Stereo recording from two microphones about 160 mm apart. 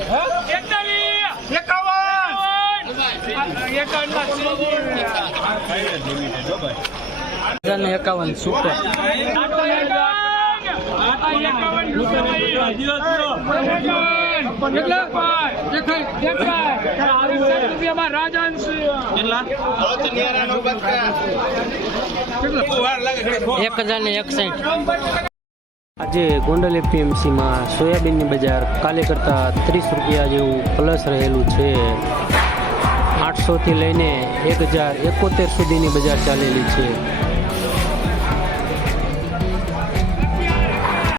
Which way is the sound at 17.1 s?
50° right (ahead or behind).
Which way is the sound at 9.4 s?
60° right (ahead or behind).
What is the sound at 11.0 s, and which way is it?
Chatter, 45° right (ahead or behind).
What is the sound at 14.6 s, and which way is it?
A man's voice, 5° right (ahead or behind).